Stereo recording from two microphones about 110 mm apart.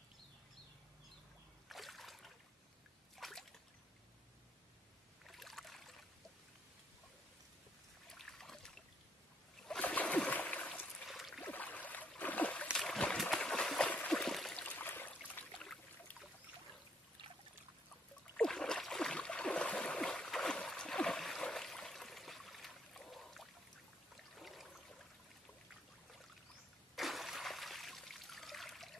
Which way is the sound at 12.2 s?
15° left (ahead or behind).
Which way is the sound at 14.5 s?
15° left (ahead or behind).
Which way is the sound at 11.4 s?
15° left (ahead or behind).